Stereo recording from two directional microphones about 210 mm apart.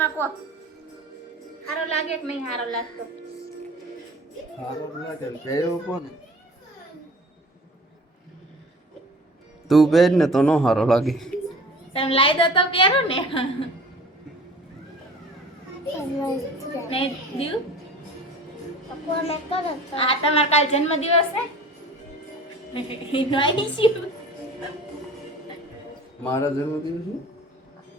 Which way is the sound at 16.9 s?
25° left (ahead or behind).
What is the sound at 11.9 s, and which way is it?
A woman's voice, 25° left (ahead or behind).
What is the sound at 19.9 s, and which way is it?
A woman's voice, 25° left (ahead or behind).